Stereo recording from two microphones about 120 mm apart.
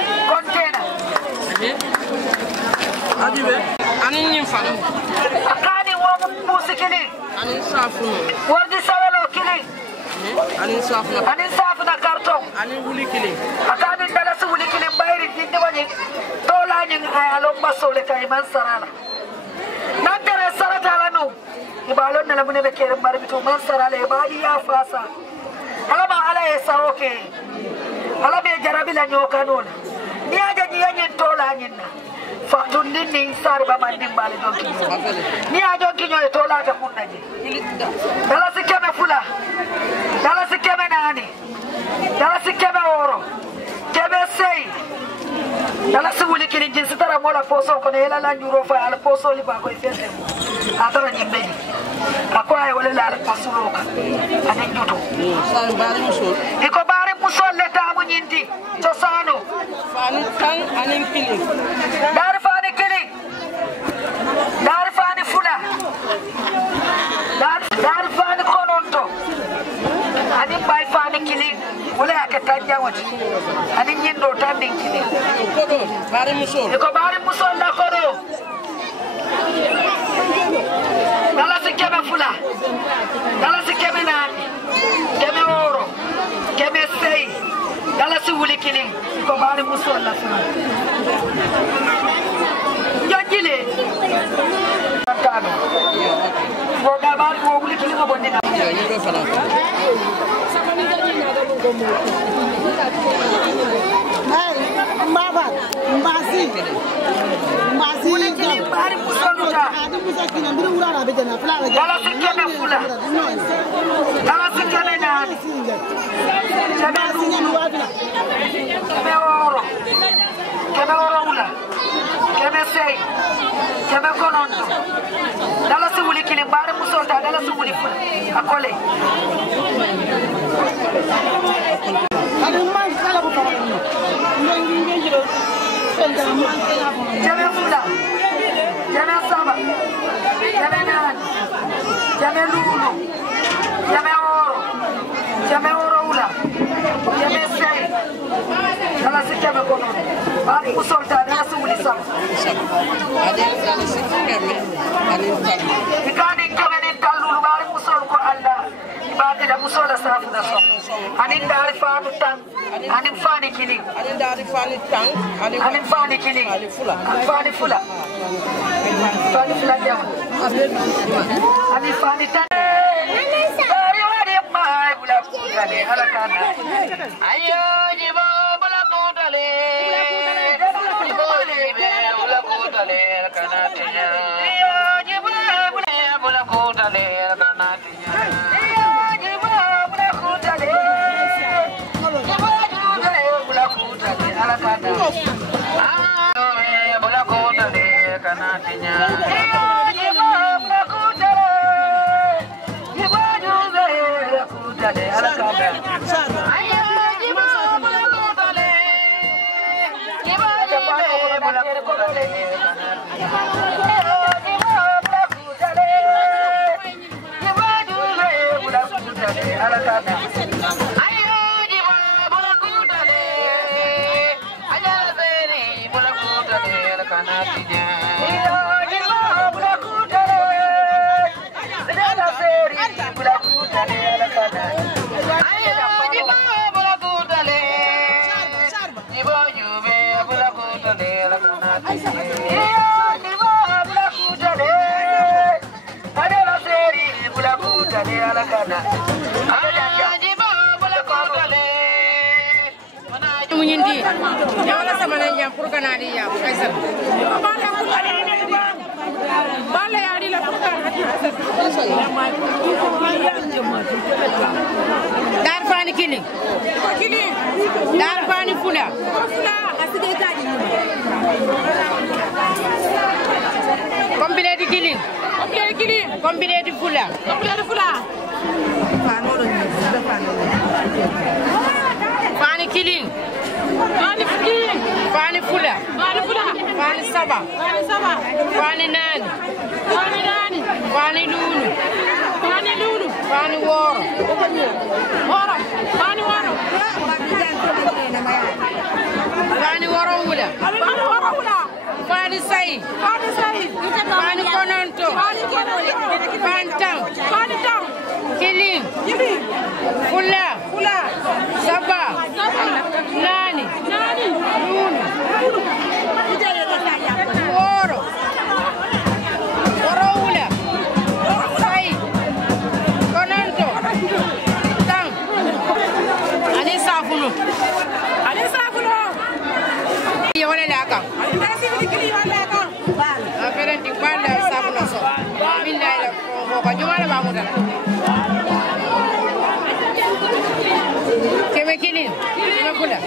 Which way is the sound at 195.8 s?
50° right (ahead or behind).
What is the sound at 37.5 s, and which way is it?
A woman's voice, 10° left (ahead or behind).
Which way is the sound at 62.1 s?
10° left (ahead or behind).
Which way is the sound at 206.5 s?
30° right (ahead or behind).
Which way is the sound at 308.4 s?
5° right (ahead or behind).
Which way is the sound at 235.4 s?
30° right (ahead or behind).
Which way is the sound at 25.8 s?
10° left (ahead or behind).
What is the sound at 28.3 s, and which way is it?
A man's voice, centre (ahead or behind).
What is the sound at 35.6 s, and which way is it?
A woman's voice, 5° left (ahead or behind).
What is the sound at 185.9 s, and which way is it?
Music, 45° right (ahead or behind).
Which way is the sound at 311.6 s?
10° right (ahead or behind).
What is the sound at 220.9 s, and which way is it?
Music, 40° right (ahead or behind).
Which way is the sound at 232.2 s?
20° right (ahead or behind).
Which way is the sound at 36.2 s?
5° right (ahead or behind).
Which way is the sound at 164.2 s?
10° right (ahead or behind).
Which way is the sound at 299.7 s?
10° right (ahead or behind).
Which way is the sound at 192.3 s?
25° right (ahead or behind).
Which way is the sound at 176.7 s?
50° right (ahead or behind).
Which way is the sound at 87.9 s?
5° right (ahead or behind).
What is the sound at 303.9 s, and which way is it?
Speech, 15° right (ahead or behind).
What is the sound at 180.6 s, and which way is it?
Chatter, 35° right (ahead or behind).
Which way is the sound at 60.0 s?
15° left (ahead or behind).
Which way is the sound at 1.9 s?
35° right (ahead or behind).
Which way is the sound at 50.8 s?
5° right (ahead or behind).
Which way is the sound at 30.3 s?
5° left (ahead or behind).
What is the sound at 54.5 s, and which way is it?
Speech, centre (ahead or behind).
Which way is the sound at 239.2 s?
45° right (ahead or behind).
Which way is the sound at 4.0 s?
Centre (ahead or behind).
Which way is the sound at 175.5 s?
35° right (ahead or behind).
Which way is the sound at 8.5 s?
20° left (ahead or behind).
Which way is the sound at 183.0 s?
55° right (ahead or behind).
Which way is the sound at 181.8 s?
45° right (ahead or behind).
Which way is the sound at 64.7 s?
15° left (ahead or behind).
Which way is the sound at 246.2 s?
15° right (ahead or behind).